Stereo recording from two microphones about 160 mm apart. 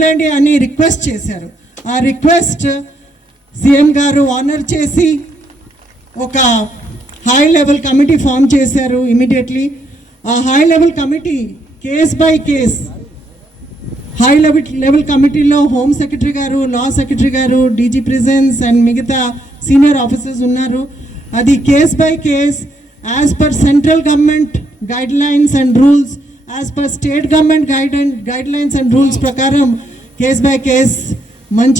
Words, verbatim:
అని రిక్వెస్ట్ చేశారు. ఆ రిక్వెస్ట్ సీఎం గారు ఆనర్ చేసి ఒక హై లెవెల్ కమిటీ ఫామ్ చేశారు ఇమీడియట్లీ. ఆ high level committee case by case high level level కమిటీలో హోమ్ సెక్రటరీ గారు, లా సెక్రటరీ గారు, డీజీ ప్రిజన్స్ అండ్ మిగతా సీనియర్ ఆఫీసర్స్ ఉన్నారు. అది case by case as per central government guide lines and rules, as per state government guide guide lines and rules ప్రకారం case by case మంచి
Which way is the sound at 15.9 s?
50° left (ahead or behind).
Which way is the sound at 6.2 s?
50° left (ahead or behind).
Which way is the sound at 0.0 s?
50° left (ahead or behind).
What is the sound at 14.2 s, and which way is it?
Speech, 50° left (ahead or behind).